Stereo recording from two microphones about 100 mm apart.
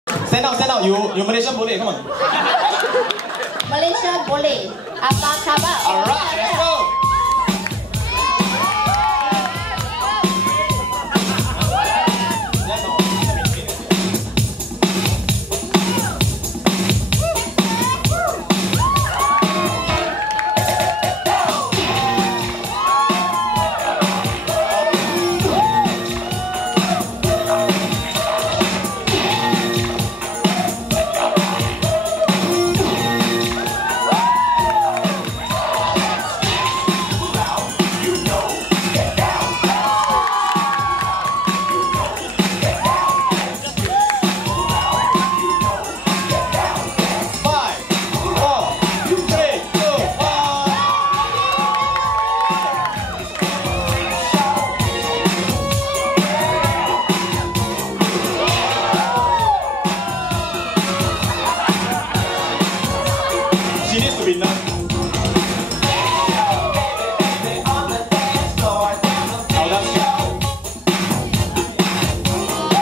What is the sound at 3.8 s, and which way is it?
Speech, 20° right (ahead or behind).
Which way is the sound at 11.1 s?
15° right (ahead or behind).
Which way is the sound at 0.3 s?
15° right (ahead or behind).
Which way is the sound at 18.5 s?
15° right (ahead or behind).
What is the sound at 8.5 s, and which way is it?
Music, 50° left (ahead or behind).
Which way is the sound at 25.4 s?
15° right (ahead or behind).